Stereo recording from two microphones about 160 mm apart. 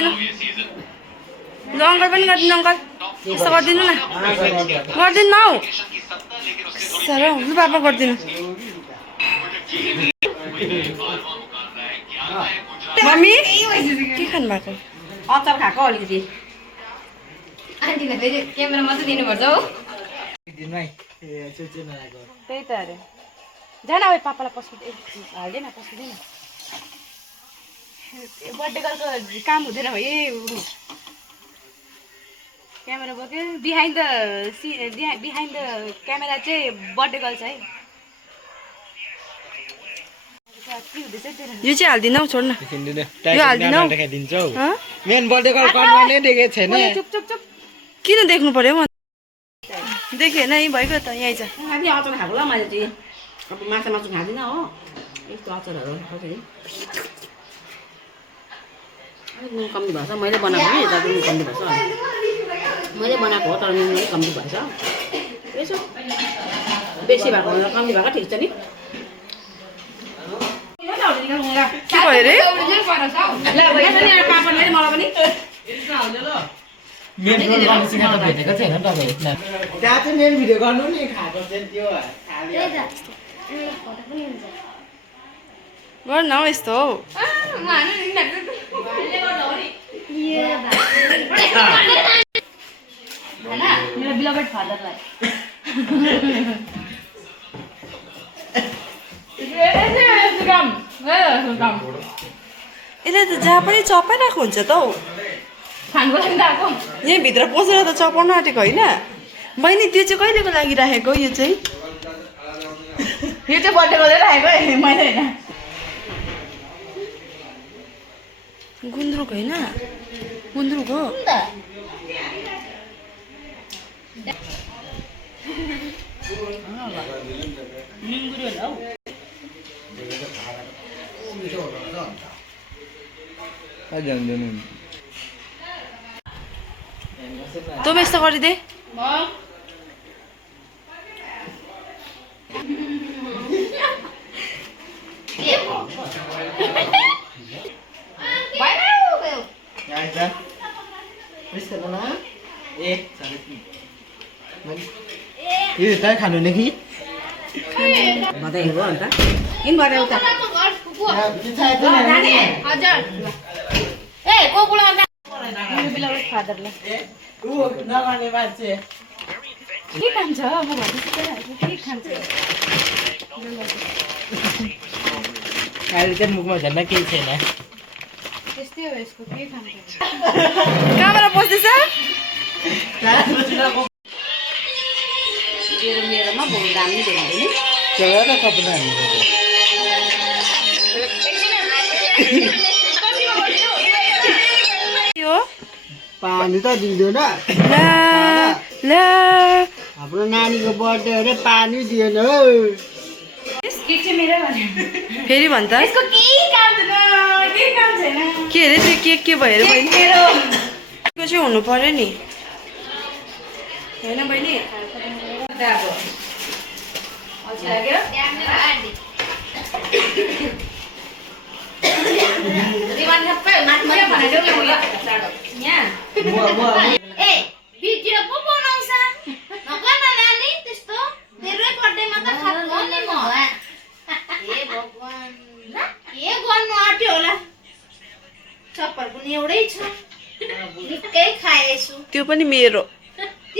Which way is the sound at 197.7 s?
10° right (ahead or behind).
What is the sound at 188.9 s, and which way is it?
Music, 5° right (ahead or behind).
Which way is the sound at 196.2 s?
5° left (ahead or behind).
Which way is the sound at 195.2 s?
15° left (ahead or behind).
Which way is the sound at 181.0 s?
5° left (ahead or behind).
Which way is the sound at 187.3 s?
Centre (ahead or behind).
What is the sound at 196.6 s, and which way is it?
Speech, 20° left (ahead or behind).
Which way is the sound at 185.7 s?
5° right (ahead or behind).